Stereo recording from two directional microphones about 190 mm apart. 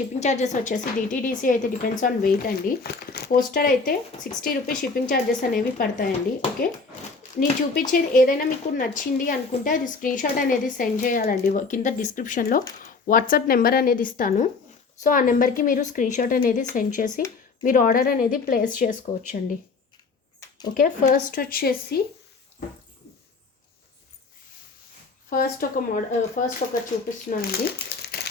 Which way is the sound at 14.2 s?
45° left (ahead or behind).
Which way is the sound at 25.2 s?
50° left (ahead or behind).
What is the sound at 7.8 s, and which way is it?
A woman's voice, 45° left (ahead or behind).